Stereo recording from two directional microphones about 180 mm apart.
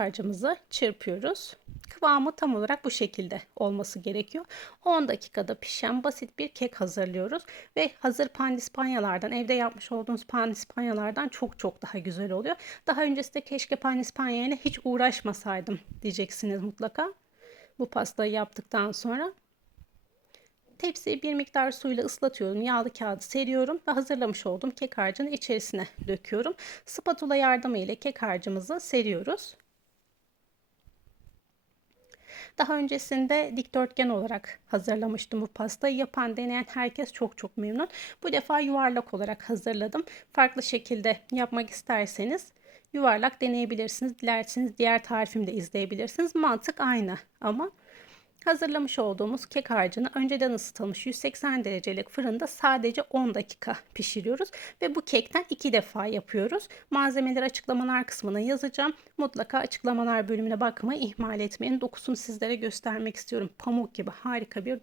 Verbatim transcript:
harcımızı çırpıyoruz. Kıvamı tam olarak bu şekilde olması gerekiyor. on dakikada pişen basit bir kek hazırlıyoruz. Ve hazır pandispanyalardan, evde yapmış olduğunuz pandispanyalardan çok çok daha güzel oluyor. Daha öncesinde keşke pandispanya ile hiç uğraşmasaydım diyeceksiniz mutlaka. Bu pastayı yaptıktan sonra. Tepsiyi bir miktar suyla ıslatıyorum. Yağlı kağıdı seriyorum ve hazırlamış olduğum kek harcını içerisine döküyorum. Spatula yardımıyla kek harcımızı seriyoruz. Daha öncesinde dikdörtgen olarak hazırlamıştım bu pastayı. Yapan, deneyen herkes çok çok memnun. Bu defa yuvarlak olarak hazırladım. Farklı şekilde yapmak isterseniz yuvarlak deneyebilirsiniz. Dilerseniz diğer tarifimi de izleyebilirsiniz. Mantık aynı ama hazırlamış olduğumuz kek harcını önceden ısıtılmış yüz seksen derecelik fırında sadece on dakika pişiriyoruz. Ve bu kekten iki defa yapıyoruz. Malzemeleri açıklamalar kısmına yazacağım. Mutlaka açıklamalar bölümüne bakmayı ihmal etmeyin. Dokusunu sizlere göstermek istiyorum. Pamuk gibi harika bir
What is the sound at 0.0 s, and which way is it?
A woman's voice, 20° right (ahead or behind).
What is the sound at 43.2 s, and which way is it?
Speech, 15° right (ahead or behind).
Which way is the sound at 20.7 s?
20° right (ahead or behind).